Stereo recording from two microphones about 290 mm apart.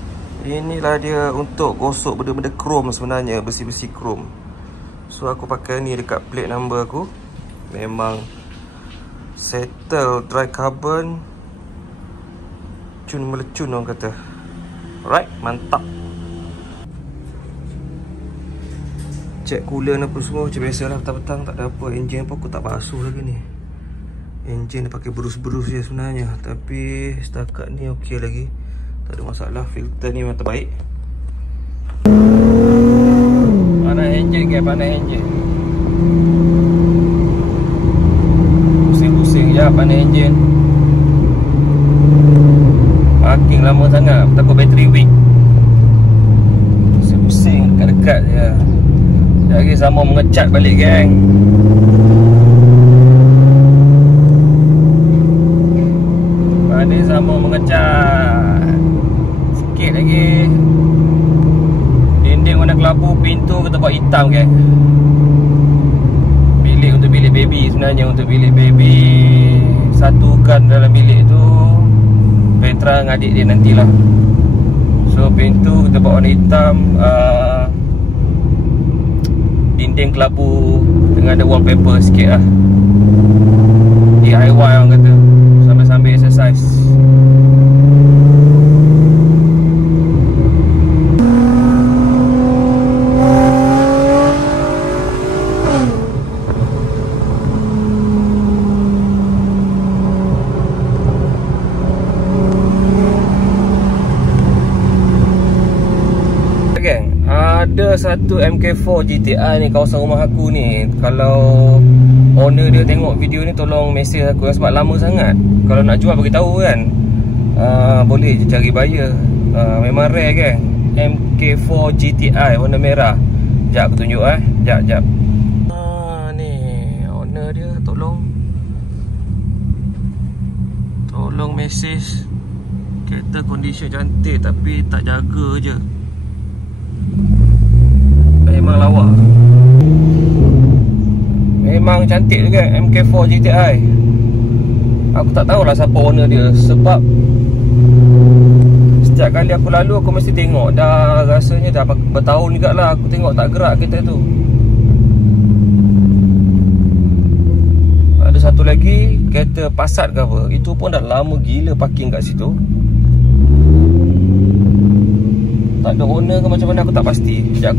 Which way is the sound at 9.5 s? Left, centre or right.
Centre.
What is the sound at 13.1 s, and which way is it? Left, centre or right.
Speech, centre.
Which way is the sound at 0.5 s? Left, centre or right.
Centre.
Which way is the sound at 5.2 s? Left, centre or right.
Centre.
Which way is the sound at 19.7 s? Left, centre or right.
Centre.